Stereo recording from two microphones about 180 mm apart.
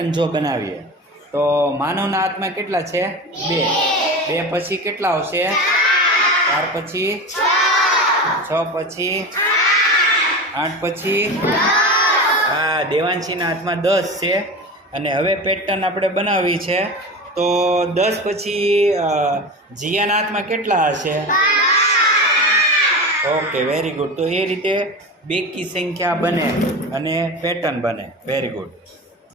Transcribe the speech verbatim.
જો બનાવીએ તો માનવના હાથમાં કેટલા છે? બે. બે પછી કેટલા આવશે? ચાર પછી છ પછી આઠ પછી હા દેવાંશીના હાથમાં દસ છે. અને હવે પેટર્ન આપણે બનાવવી છે તો દસ પછી જીયાના હાથમાં કેટલા હશે? Okay very good. તો એ રીતે બેકી સંખ્યા બને અને પેટર્ન બને. Very good.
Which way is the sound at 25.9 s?
10° right (ahead or behind).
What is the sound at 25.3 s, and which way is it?
Speech, 5° left (ahead or behind).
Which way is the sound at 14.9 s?
30° right (ahead or behind).